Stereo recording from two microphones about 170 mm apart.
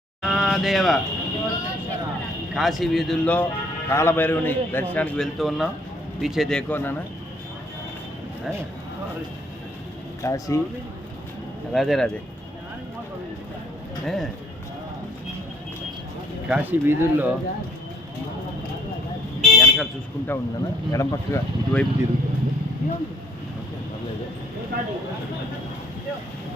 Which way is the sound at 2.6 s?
Centre (ahead or behind).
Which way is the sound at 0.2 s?
5° left (ahead or behind).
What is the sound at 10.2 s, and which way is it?
A man's voice, 20° left (ahead or behind).